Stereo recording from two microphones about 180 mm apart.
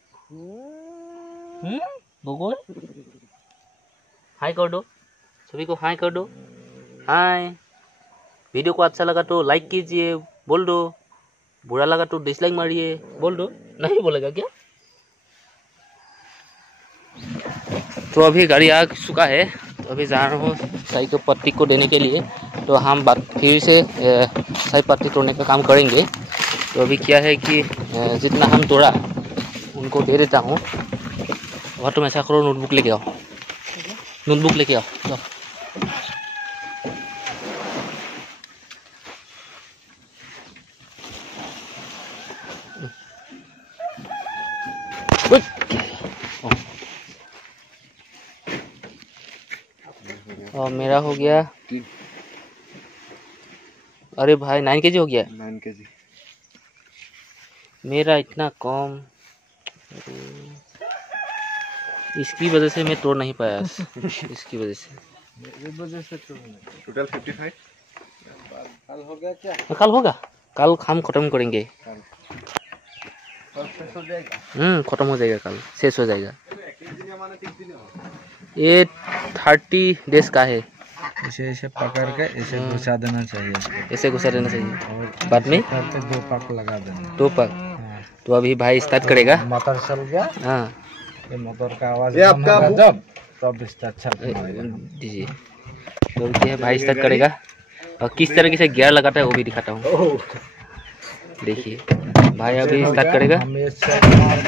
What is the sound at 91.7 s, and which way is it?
Speech, 55° right (ahead or behind).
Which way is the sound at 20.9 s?
20° right (ahead or behind).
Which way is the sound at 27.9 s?
20° right (ahead or behind).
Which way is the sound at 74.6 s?
20° right (ahead or behind).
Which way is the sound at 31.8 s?
10° right (ahead or behind).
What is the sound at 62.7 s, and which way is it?
Speech, centre (ahead or behind).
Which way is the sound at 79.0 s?
5° left (ahead or behind).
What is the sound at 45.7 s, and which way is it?
Power windows, 25° left (ahead or behind).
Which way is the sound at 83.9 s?
15° right (ahead or behind).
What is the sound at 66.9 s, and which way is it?
Speech, 85° right.